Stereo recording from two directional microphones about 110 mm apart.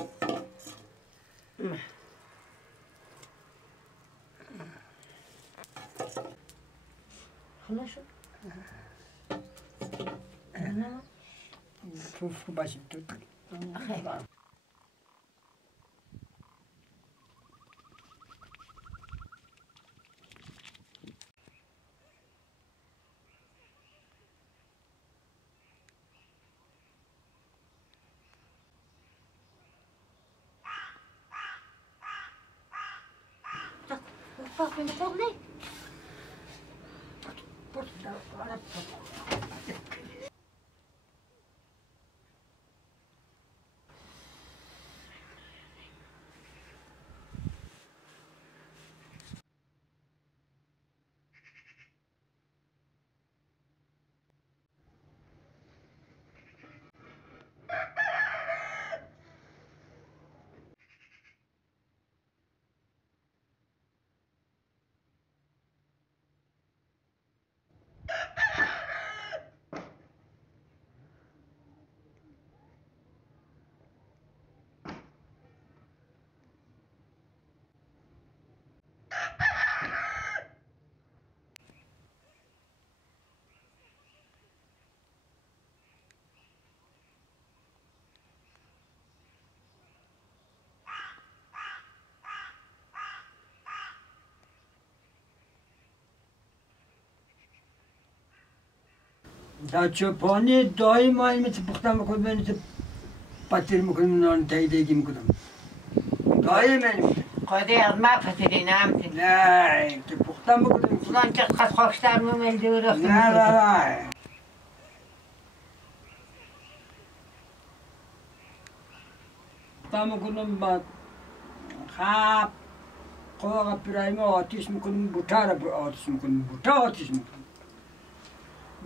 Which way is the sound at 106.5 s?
Centre (ahead or behind).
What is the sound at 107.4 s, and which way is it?
Speech, 15° right (ahead or behind).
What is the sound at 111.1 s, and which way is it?
Speech, 15° right (ahead or behind).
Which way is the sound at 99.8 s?
Centre (ahead or behind).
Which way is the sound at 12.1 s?
10° right (ahead or behind).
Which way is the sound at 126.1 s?
10° left (ahead or behind).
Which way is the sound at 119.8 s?
5° left (ahead or behind).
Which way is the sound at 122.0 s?
5° left (ahead or behind).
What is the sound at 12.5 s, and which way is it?
Speech, 10° right (ahead or behind).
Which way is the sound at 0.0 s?
25° right (ahead or behind).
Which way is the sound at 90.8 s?
5° right (ahead or behind).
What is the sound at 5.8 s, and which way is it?
Stir, 25° right (ahead or behind).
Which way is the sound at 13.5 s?
25° left (ahead or behind).